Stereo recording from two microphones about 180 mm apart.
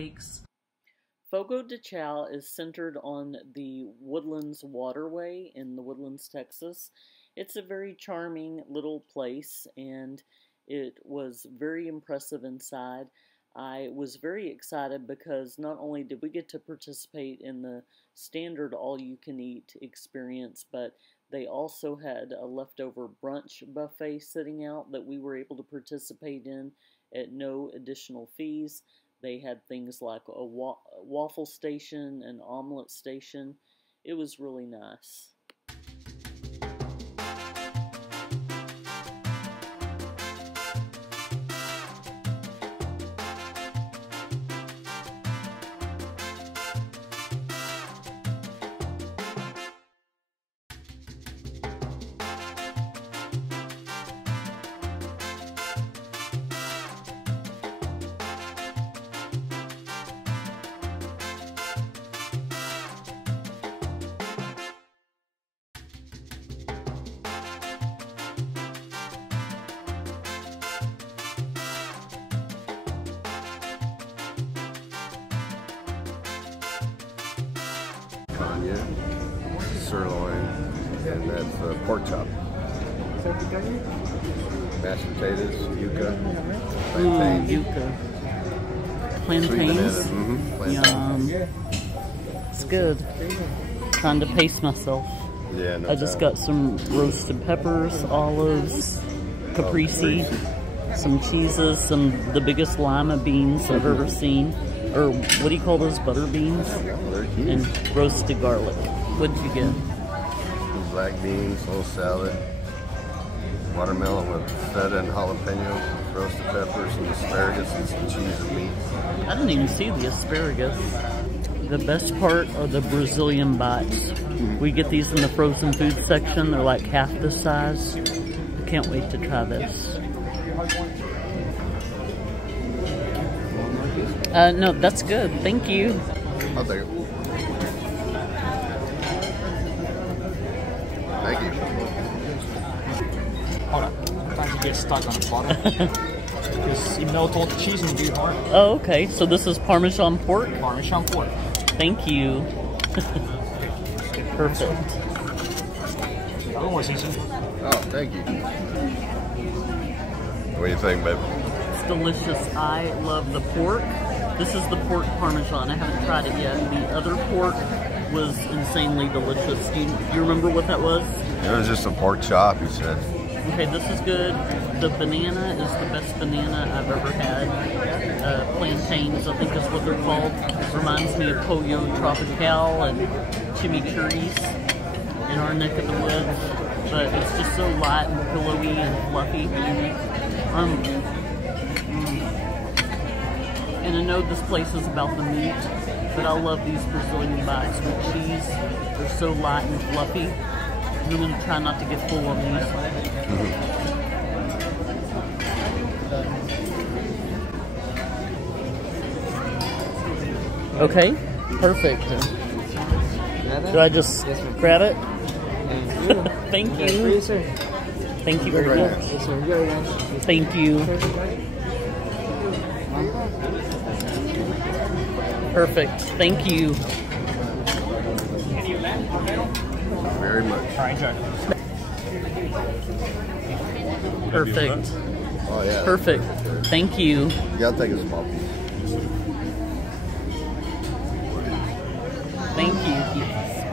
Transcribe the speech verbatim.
Fogo de Chao is centered on the Woodlands Waterway in the Woodlands, Texas. It's a very charming little place, and it was very impressive inside. I was very excited because not only did we get to participate in the standard all-you-can-eat experience, but they also had a leftover brunch buffet sitting out that we were able to participate in at no additional fees. They had things like a wa waffle station, an omelet station. It was really nice. Sirloin, and that's uh, pork chop. Mashed potatoes, yuca, plantain. Ooh, yuca. Plantains. Mm-hmm. Plantains. Yum. It's good. Trying to pace myself. Yeah, no I just doubt. got some roasted peppers, olives, caprese, oh, caprese, some cheeses, some the biggest lima beans I've ever seen. Or what do you call those, butter beans? Oh, and roasted garlic. What did you get? Black beans, whole salad, watermelon with feta and jalapeno, roasted peppers, some asparagus, and some cheese and meat. I didn't even see the asparagus. The best part are the Brazilian bites. Mm-hmm. We get these in the frozen food section. They're like half the size. I can't wait to try this. Uh, no, that's good. Thank you. I'll take it. Thank you. Hold on. Sometimes you get stuck on the bottom. Because you melt all the cheese and do your heart. Oh, okay. So this is Parmesan pork? Parmesan pork. Thank you. Perfect. The other one's easy. Oh, thank you. What do you think, babe? It's delicious. I love the pork. This is the pork Parmesan. I haven't tried it yet. The other pork was insanely delicious. Do you, do you remember what that was? It was just a pork chop, you said. Okay, this is good. The banana is the best banana I've ever had. Uh, plantains, I think is what they're called. Reminds me of Pollo Tropical and chimichurris in our neck of the woods. But it's just so light and pillowy and fluffy. Um, And I know this place is about the meat, but I love these Brazilian bites with cheese. They're so light and fluffy. I'm going to try not to get full on these. Mm-hmm. Okay, perfect. Do I just grab it? Thank you. Thank you very much. Thank you. Perfect. Thank you. Very much. Perfect. Oh yeah. Perfect. Thank you. You gotta take a small piece. Thank you.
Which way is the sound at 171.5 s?
Centre (ahead or behind).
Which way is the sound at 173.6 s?
5° left (ahead or behind).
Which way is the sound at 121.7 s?
10° right (ahead or behind).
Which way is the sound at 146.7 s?
25° left (ahead or behind).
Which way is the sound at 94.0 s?
10° right (ahead or behind).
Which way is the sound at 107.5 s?
10° right (ahead or behind).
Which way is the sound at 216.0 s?
10° right (ahead or behind).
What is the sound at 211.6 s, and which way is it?
Speech, 25° right (ahead or behind).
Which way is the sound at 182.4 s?
5° left (ahead or behind).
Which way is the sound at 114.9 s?
Centre (ahead or behind).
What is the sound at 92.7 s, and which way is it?
Speech, 15° right (ahead or behind).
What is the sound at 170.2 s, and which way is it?
Speech, 10° left (ahead or behind).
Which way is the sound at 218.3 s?
10° right (ahead or behind).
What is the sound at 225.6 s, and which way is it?
Speech, 5° right (ahead or behind).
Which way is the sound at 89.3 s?
15° right (ahead or behind).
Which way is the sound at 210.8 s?
15° right (ahead or behind).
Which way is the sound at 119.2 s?
5° right (ahead or behind).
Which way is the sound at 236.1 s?
Centre (ahead or behind).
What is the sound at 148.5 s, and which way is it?
Speech, 5° right (ahead or behind).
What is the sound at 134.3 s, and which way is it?
Speech, 5° right (ahead or behind).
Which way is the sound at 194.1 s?
5° left (ahead or behind).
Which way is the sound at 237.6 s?
20° right (ahead or behind).